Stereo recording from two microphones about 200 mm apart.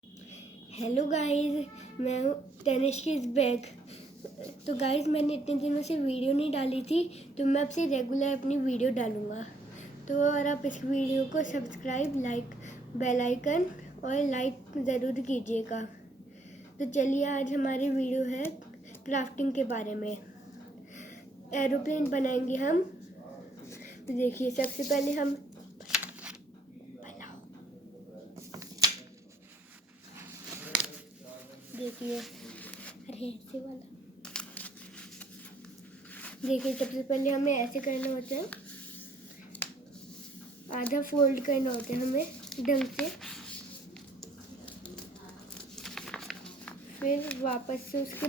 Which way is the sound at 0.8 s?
35° left (ahead or behind).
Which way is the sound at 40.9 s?
40° left (ahead or behind).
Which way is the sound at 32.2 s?
5° left (ahead or behind).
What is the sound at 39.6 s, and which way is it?
Finger snapping, 10° left (ahead or behind).